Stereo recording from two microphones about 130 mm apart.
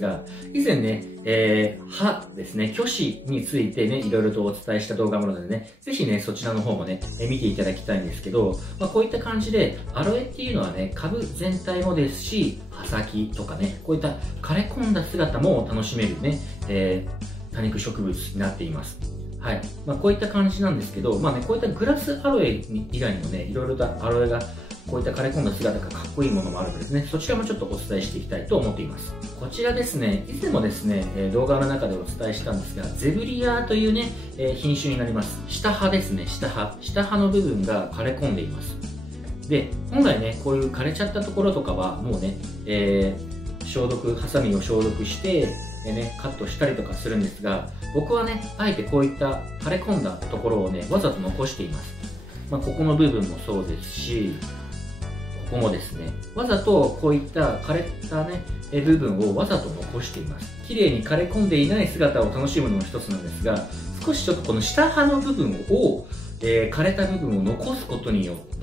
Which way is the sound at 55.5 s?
5° right (ahead or behind).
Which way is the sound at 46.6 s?
5° right (ahead or behind).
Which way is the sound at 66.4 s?
Centre (ahead or behind).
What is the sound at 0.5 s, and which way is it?
Speech, 10° right (ahead or behind).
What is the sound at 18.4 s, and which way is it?
Speech, 5° right (ahead or behind).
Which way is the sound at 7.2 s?
20° right (ahead or behind).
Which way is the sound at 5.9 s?
10° right (ahead or behind).